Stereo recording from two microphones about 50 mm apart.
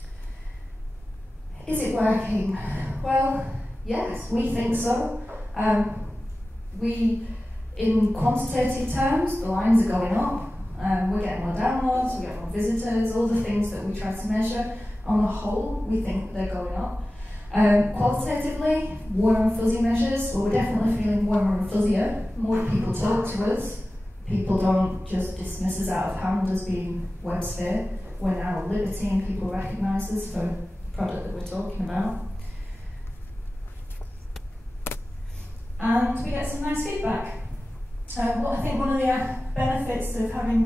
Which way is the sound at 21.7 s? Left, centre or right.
Right.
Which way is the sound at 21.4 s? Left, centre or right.
Centre.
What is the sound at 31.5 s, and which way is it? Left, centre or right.
A woman's voice, right.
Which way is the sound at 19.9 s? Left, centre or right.
Right.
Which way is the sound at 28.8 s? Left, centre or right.
Right.